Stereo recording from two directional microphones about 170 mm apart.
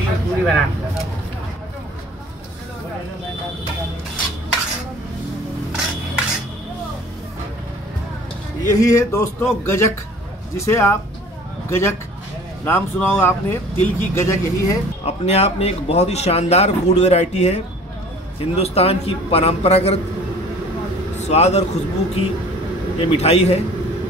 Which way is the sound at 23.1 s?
40° left (ahead or behind).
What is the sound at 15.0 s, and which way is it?
Speech, 40° left (ahead or behind).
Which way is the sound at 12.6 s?
10° left (ahead or behind).